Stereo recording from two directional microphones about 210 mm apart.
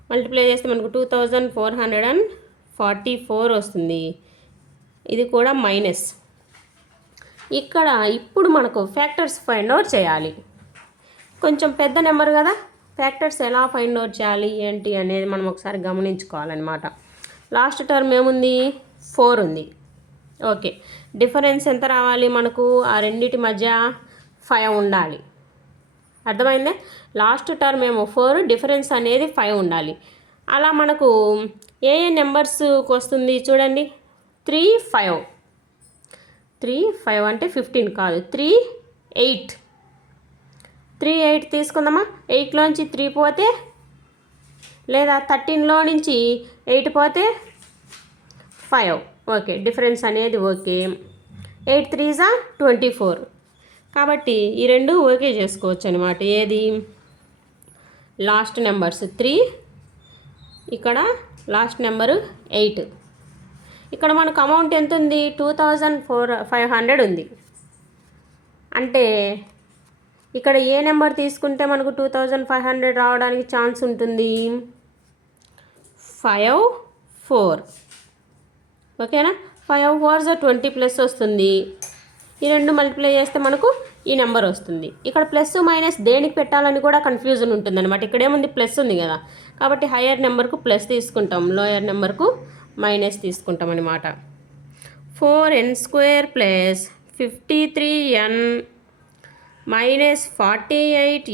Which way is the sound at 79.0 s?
25° right (ahead or behind).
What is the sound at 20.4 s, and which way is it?
Speech, 20° right (ahead or behind).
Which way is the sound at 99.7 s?
40° right (ahead or behind).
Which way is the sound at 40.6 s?
20° right (ahead or behind).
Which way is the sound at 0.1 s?
25° right (ahead or behind).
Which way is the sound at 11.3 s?
25° right (ahead or behind).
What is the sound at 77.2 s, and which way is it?
Speech, 25° right (ahead or behind).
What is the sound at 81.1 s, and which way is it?
Speech, 20° right (ahead or behind).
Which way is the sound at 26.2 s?
15° right (ahead or behind).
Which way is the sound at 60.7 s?
25° right (ahead or behind).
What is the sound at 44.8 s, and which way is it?
A woman's voice, 20° right (ahead or behind).